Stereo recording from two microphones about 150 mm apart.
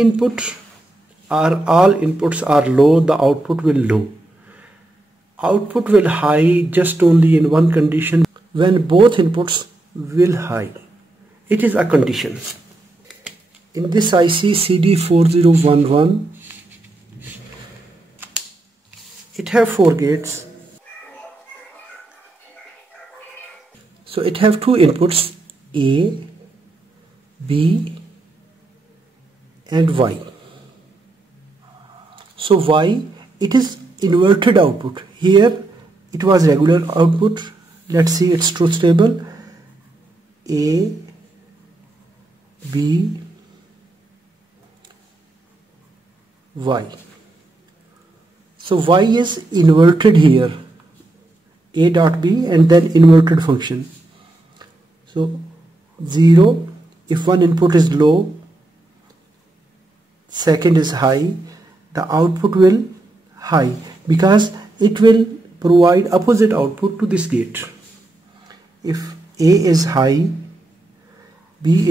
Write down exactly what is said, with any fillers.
input or all inputs are low, the output will low. Output will high just only in one condition, when both inputs will high. It is a condition. In this I C C D four zero one one, it have four gates. So it have two inputs, A, B and Y. So Y, it is inverted output. Here it was regular output. Let's see its truth table. A, B, Y. So Y is inverted here, A dot B, and then inverted function. So zero, if one input is low, second is high, the output will high because it will provide opposite output to this gate. If A is high, B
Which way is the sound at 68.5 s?
25° right (ahead or behind).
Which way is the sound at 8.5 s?
35° right (ahead or behind).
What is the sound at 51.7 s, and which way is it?
Speech, 30° right (ahead or behind).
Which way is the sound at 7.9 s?
15° right (ahead or behind).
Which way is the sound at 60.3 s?
25° right (ahead or behind).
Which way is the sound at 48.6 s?
35° right (ahead or behind).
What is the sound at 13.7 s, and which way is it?
Speech, 30° right (ahead or behind).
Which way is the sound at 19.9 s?
20° right (ahead or behind).